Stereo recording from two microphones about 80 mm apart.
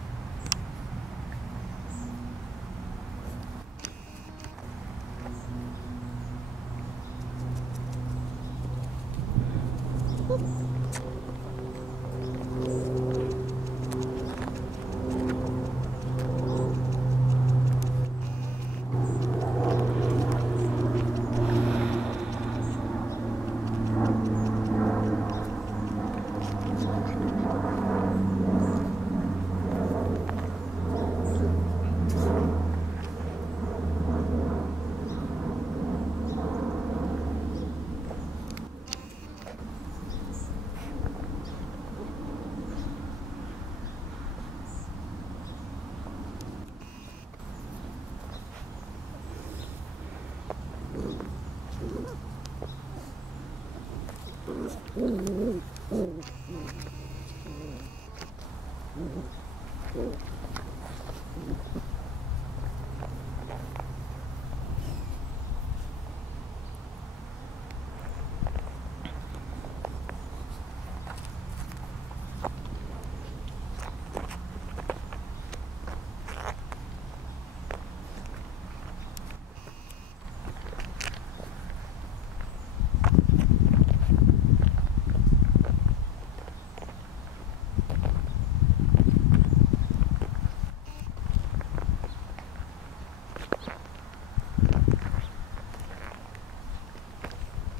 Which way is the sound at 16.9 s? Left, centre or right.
Right.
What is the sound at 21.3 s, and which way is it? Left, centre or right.
Boat, centre.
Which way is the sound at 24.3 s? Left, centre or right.
Centre.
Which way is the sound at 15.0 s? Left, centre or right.
Centre.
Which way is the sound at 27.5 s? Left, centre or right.
Centre.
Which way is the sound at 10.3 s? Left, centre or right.
Right.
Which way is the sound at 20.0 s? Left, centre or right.
Centre.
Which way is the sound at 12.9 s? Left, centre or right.
Right.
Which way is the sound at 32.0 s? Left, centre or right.
Centre.